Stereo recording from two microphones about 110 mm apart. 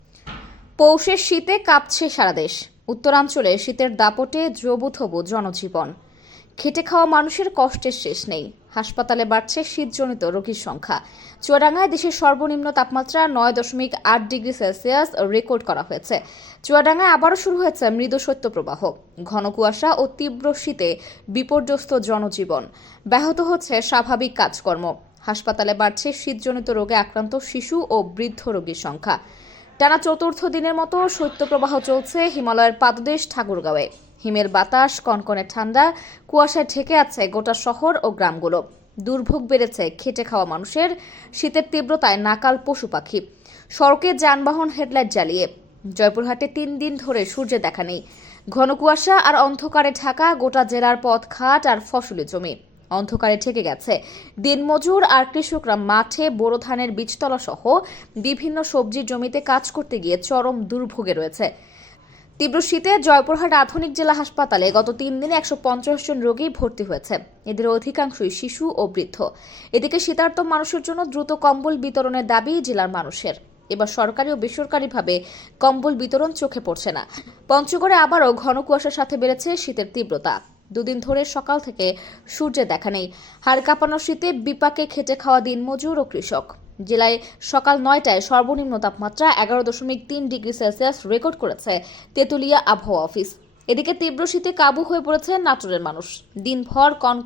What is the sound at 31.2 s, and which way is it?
Speech, 35° left (ahead or behind).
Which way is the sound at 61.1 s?
30° left (ahead or behind).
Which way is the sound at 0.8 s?
25° left (ahead or behind).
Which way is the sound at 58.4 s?
25° left (ahead or behind).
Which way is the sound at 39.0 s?
25° left (ahead or behind).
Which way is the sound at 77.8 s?
30° left (ahead or behind).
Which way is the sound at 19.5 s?
30° left (ahead or behind).